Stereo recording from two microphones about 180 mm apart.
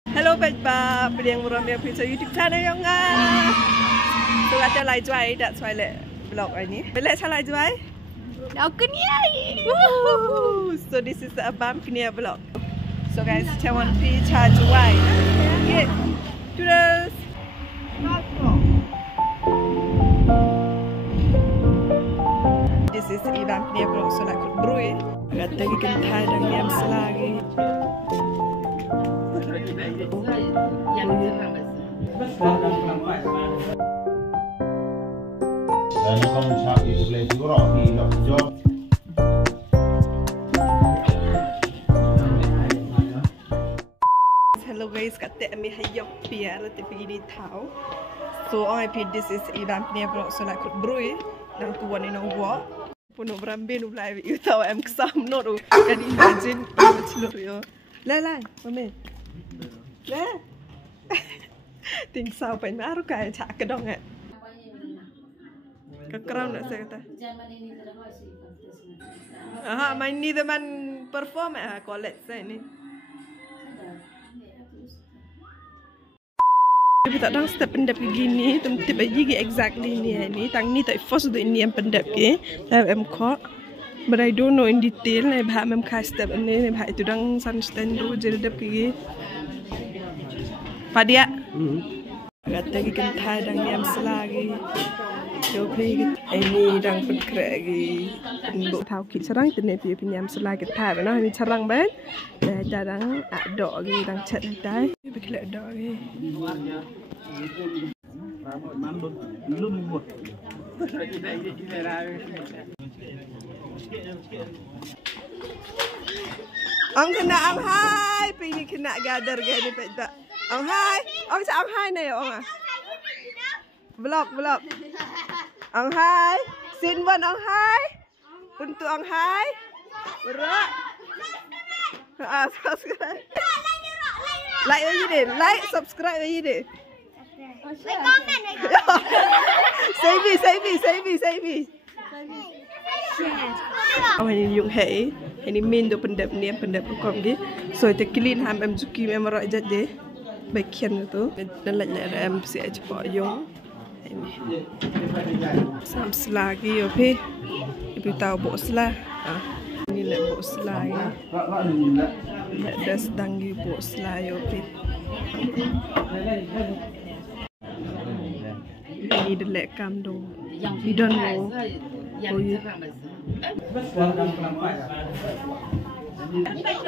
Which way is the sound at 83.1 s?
5° right (ahead or behind).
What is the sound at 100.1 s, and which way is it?
A woman's voice, 10° left (ahead or behind).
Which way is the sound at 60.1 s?
15° right (ahead or behind).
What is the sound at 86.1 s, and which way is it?
Speech, 25° right (ahead or behind).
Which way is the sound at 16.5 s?
10° left (ahead or behind).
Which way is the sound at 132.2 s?
10° right (ahead or behind).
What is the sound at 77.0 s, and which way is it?
Speech, centre (ahead or behind).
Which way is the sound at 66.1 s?
5° left (ahead or behind).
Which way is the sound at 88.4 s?
20° right (ahead or behind).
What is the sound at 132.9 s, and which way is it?
Giggle, 20° right (ahead or behind).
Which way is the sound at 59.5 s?
10° left (ahead or behind).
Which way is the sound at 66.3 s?
5° left (ahead or behind).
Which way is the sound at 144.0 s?
5° right (ahead or behind).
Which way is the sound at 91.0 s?
10° right (ahead or behind).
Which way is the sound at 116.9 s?
5° right (ahead or behind).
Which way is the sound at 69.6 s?
Centre (ahead or behind).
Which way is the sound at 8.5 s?
15° right (ahead or behind).